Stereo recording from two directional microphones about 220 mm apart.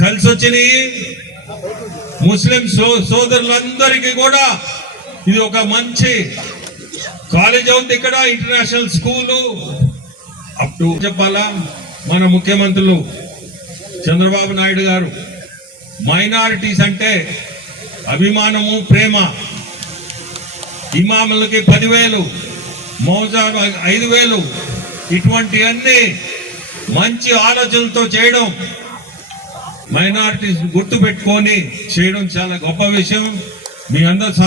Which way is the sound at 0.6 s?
50° left (ahead or behind).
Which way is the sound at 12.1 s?
50° left (ahead or behind).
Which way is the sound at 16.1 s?
50° left (ahead or behind).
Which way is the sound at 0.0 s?
50° left (ahead or behind).